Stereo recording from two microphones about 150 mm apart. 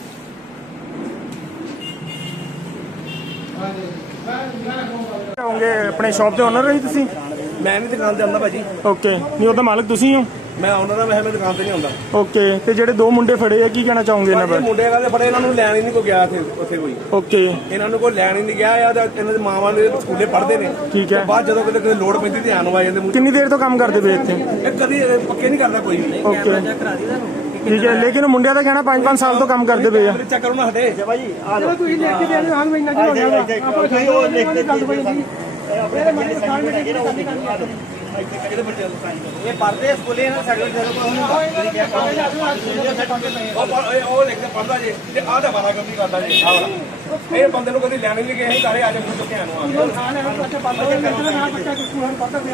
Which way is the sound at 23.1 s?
25° right (ahead or behind).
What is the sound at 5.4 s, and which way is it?
Speech, 10° right (ahead or behind).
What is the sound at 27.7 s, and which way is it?
A man's voice, 15° right (ahead or behind).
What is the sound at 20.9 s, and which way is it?
A man's voice, 30° right (ahead or behind).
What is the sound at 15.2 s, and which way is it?
Speech, 40° right (ahead or behind).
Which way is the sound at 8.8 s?
30° right (ahead or behind).